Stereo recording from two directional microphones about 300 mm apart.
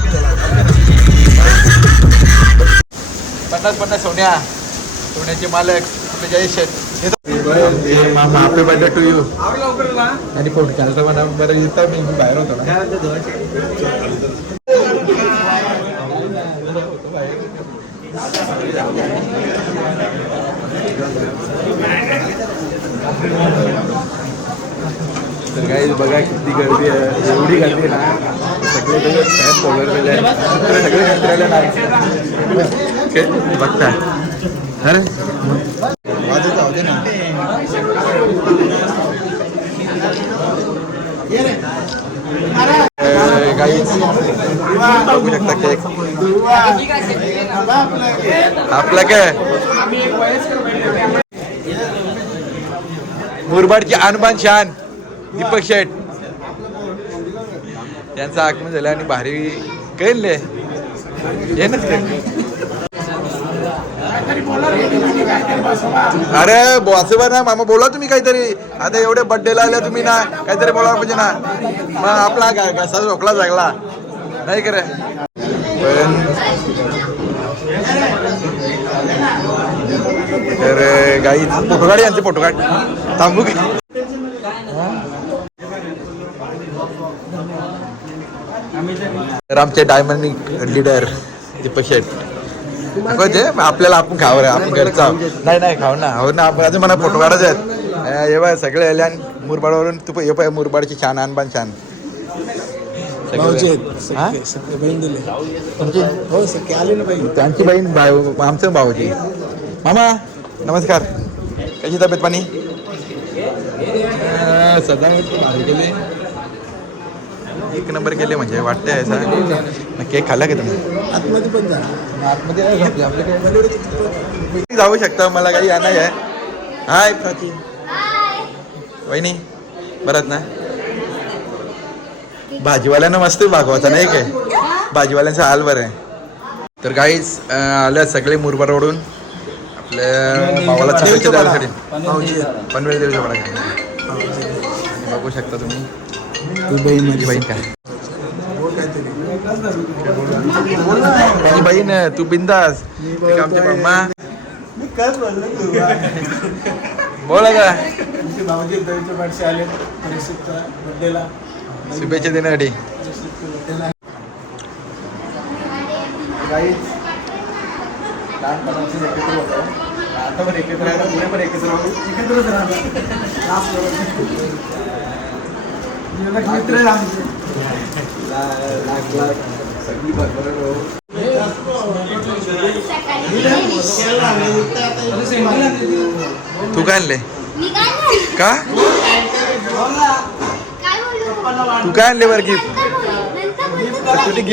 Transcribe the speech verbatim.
पन्नास पन्नास सोन्या सोन्याचे मालक जयेश मामा हॅपी बर्थडे टू यू. आणि फोन केला म्हणा बरं येतं मी बाहेर होतो ना. तर काही बघा किती गर्दी आहे, एवढी गर्दी ना सगळे फॅन फॉलोअर सगळे मित्राला नाही बघता अरे वाजवता होते ना. गाईज बघू शकता केक आपला काय मुरबाडची आणबान शान दीपक शेठ त्यांचं आगमन झालं आणि भारी कळले अरे बॉसवर ना मामा बोला तुम्ही काहीतरी. आता एवढे बर्थडेला आल्या तुम्ही ना काहीतरी बोला पाहिजे ना. मग आपला घसा झोकला जागला नाही करे. तर गाई फोटो काढ यांचे फोटो काढ थांबू की तर आमचे डायमंड लीडर दीपक शेठ आपल्याला आपण खावं आपण घरचा नाही नाही खाऊ ना हो ना. आपण मला फोटो काढायचे आहेत हे बाय सगळे आले आणि मुरबाडवरून तू हे पाय मुरबाडची छान आणबान छान त्यांची बहीण भाऊ आमचं भाऊजी. मामा नमस्कार कशी तब्येत पाणी सदा भारी केले एक नंबर केले म्हणजे वाटतंय असं. केक खाल्ला का तुम्ही आतमध्ये पण जा आतमध्ये नाही आपल्या जाऊ शकता मला काही नाही आहे. हाय प्राची वहिनी बरं ना. भाजीवाल्यांना मस्त भागवायचा नाही काय भाजीवाल्यांचा हाल बरं आहे. तर काहीच आल्या सगळे मुरबाड रोडून आपल्या भावाला छायाच्या द्यायसाठी पनवेल देवीच्या वडा बघू शकता तुम्ही. बहीण माझी बहीण काय माझी बहीण तू बिंदास आमच्या मम्मा बोला का शुभेच्छा देण्यासाठी. लहानपणाची एकत्र होतो आता पण एकत्र राहतो पुढे पण एकत्र राहतो एकत्रच राहतो मित्र लाख लाख सगळी बरोबर तू काय आणले का तू काय आणले वर गिफ्ट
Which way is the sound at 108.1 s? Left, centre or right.
Centre.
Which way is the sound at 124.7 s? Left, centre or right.
Centre.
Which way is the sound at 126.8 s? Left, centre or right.
Centre.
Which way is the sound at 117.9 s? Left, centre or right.
Centre.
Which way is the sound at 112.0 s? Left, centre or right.
Centre.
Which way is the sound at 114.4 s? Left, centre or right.
Centre.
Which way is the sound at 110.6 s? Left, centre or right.
Centre.